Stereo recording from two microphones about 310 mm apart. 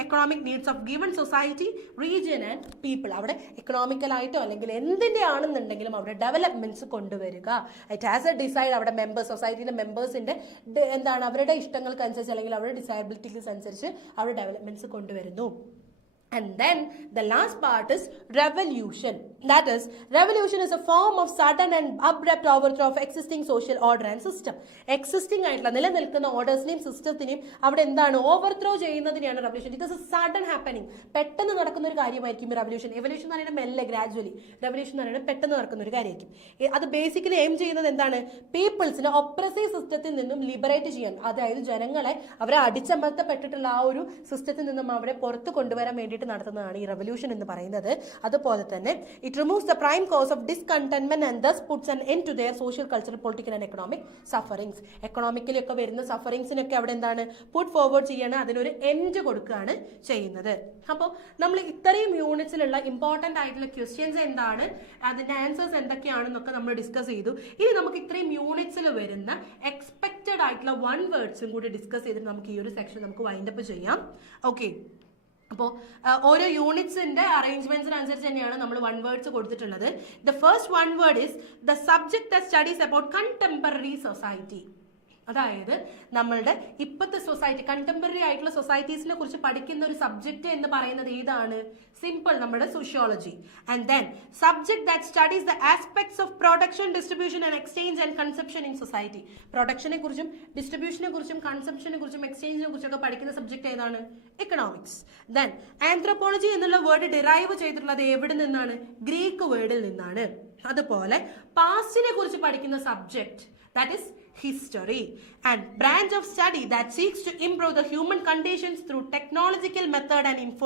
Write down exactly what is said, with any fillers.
Economic needs of given society, region and people. അവിടെ എക്കണോമിക്കലായിട്ടോ അല്ലെങ്കിൽ എന്തിൻ്റെ ആണെന്നുണ്ടെങ്കിലും അവിടെ ഡെവലപ്മെന്റ്സ് കൊണ്ടുവരിക. ഇറ്റ് ഹാസ് എ ഡിസൈഡ് അവിടെ മെമ്പേഴ്സ്, സൊസൈറ്റിയിലെ മെമ്പേഴ്സിന്റെ എന്താണ് അവരുടെ ഇഷ്ടങ്ങൾക്ക് അനുസരിച്ച് അല്ലെങ്കിൽ അവരുടെ ഡിസൈബിലിറ്റീസ് അനുസരിച്ച് അവിടെ ഡെവലപ്മെന്റ്സ് കൊണ്ടുവരുന്നു. And then the last part is revolution. That is, revolution is a form of sudden and abrupt overthrow of existing social order and system. Existing ആയിട്ടുള്ള നിലനിൽക്കുന്ന ഓർഡേഴ്സിനെയും സിസ്റ്റത്തിനെയും അവിടെ എന്താണ് overthrow ചെയ്യുന്നതിനെയാണ് revolution. It is A sudden happening. പെട്ടെന്ന് നടക്കുന്ന ഒരു കാര്യമായിരിക്കും revolution. Evolution എന്ന് പറയുന്നത് മെല്ലെ ഗ്രാജുവലി, റെവല്യൂഷൻ എന്ന് പറയുന്നത് പെട്ടെന്ന് നടക്കുന്ന ഒരു കാര്യമായിരിക്കും. അത് ബേസിക്കലി എയിം ചെയ്യുന്നത് എന്താണ്? പീപ്പിൾസിനെ ഒപ്രസീവ് സിസ്റ്റത്തിൽ നിന്നും ലിബറേറ്റ് ചെയ്യാൻ, അതായത് ജനങ്ങളെ അവരെ അടിച്ചമർത്തപ്പെട്ടിട്ടുള്ള ആ ഒരു സിസ്റ്റത്തിൽ നിന്നും അവരെ പുറത്ത് കൊണ്ടുവരാൻ വേണ്ടി നടത്തുന്നതാണ് ഈ റെവല്യൂഷൻ എന്ന് പറയുന്നത്. അതുപോലെ തന്നെ it removes the prime cos of ഡിസ്കണ്ടന്റ്മെന്റ് and thus puts an end to their social cultural political and economic sufferings. Economically ഒക്കെ വരുന്ന സഫറിങ്സിനൊക്കെ അവിടെ എന്താണ് പുട്ട് ഫോർവേഡ് ചെയ്യാണ്, അതിനൊരു എൻഡ് കൊടുക്കുകയാണ് ചെയ്യുന്നത്. അപ്പോൾ നമ്മൾ ഇത്രയും യൂണിറ്റ്സിലുള്ള ഇമ്പോർട്ടന്റ് ആയിട്ടുള്ള ക്വസ്റ്റ്യൻസ് എന്താണ്, അതിന്റെ ആൻസേഴ്സ് എന്തൊക്കെയാണെന്നൊക്കെ നമ്മൾ ഡിസ്കസ് ചെയ്തു. ഇനി നമുക്ക് ഇത്രയും യൂണിറ്റ്സിൽ വരുന്ന എക്സ്പെക്റ്റഡ് ആയിട്ടുള്ള വൺ വേർഡ്സും കൂടി ഡിസ്കസ് ചെയ്തിട്ട് നമുക്ക് ഈ ഒരു സെക്ഷൻ നമുക്ക് വൈൻഡപ്പ് ചെയ്യാം. ഓക്കെ, അപ്പോൾ ഓരോ യൂണിറ്റ്സിന്റെ അറേഞ്ച്മെന്റ്സിനനുസരിച്ച് തന്നെയാണ് നമ്മൾ വൺ വേർഡ്സ് കൊടുത്തിട്ടുള്ളത്. The first one word is the subject that studies about contemporary society. അതായത് നമ്മളുടെ ഇപ്പോഴത്തെ സൊസൈറ്റി, കണ്ടംപററി ആയിട്ടുള്ള സൊസൈറ്റീസിനെ കുറിച്ച് പഠിക്കുന്ന ഒരു സബ്ജക്ട് എന്ന് പറയുന്നത് ഏതാണ്? സിമ്പിൾ, നമ്മുടെ sociology. And then subject that studies the aspects of production, distribution and exchange and consumption in society. പ്രൊഡക്ഷനെ കുറിച്ചും ഡിസ്ട്രിബ്യൂഷനെ കുറിച്ചും കൺസപ്ഷനെ കുറിച്ചും എക്സ്ചേഞ്ചിനെ കുറിച്ചൊക്കെ പഠിക്കുന്ന സബ്ജക്ട് ഏതാണ്? എക്കണോമിക്സ്. ദെൻ ആന്ത്രോപോളജി എന്നുള്ള വേർഡ് ഡിറൈവ് ചെയ്തിട്ടുള്ളത് എവിടെ നിന്നാണ്? ഗ്രീക്ക് വേർഡിൽ നിന്നാണ്. അതുപോലെ പാസ്റ്റിനെ കുറിച്ച് പഠിക്കുന്ന subject that is history, and branch of study that seeks to improve the human conditions through technological method and information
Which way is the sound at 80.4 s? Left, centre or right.
Right.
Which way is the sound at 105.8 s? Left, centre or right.
Right.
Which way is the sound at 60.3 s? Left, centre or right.
Right.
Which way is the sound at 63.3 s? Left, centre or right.
Right.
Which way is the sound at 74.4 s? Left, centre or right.
Right.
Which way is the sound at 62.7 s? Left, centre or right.
Centre.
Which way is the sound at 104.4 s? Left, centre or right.
Right.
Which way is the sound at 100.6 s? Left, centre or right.
Right.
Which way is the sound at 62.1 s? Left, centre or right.
Right.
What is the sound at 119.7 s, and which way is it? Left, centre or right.
A woman's voice, right.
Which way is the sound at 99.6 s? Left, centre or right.
Right.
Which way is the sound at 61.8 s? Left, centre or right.
Centre.